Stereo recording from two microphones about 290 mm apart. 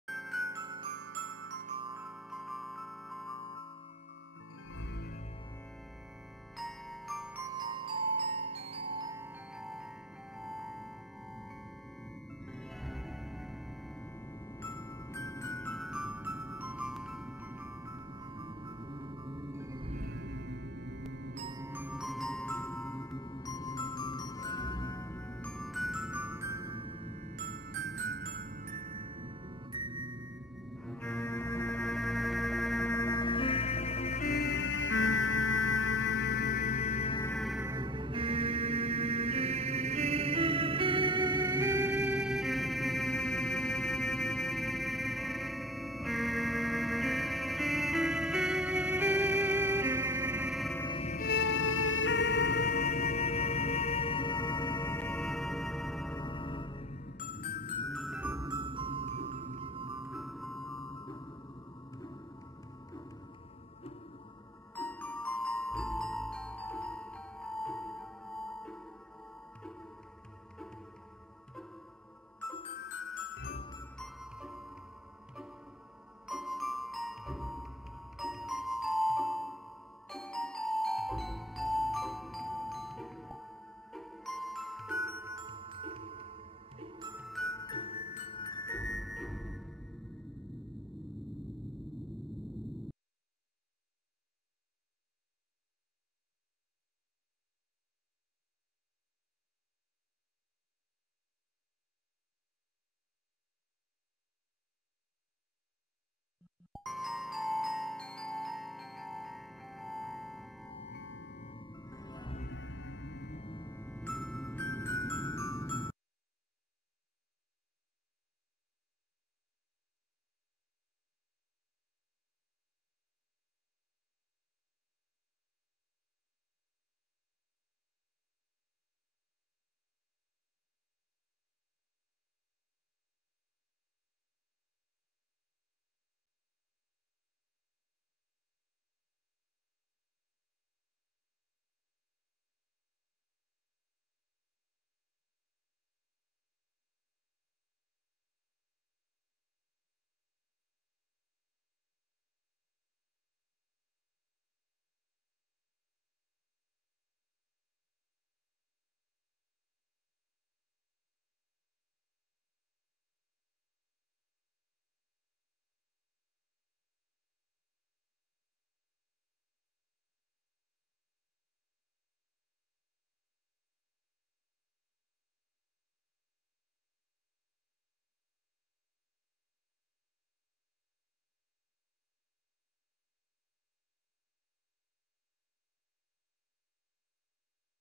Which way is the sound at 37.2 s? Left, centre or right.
Centre.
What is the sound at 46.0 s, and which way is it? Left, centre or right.
Organ, centre.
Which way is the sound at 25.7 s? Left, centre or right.
Centre.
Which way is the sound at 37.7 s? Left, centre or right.
Centre.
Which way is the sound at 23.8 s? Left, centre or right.
Centre.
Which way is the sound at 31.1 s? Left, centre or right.
Centre.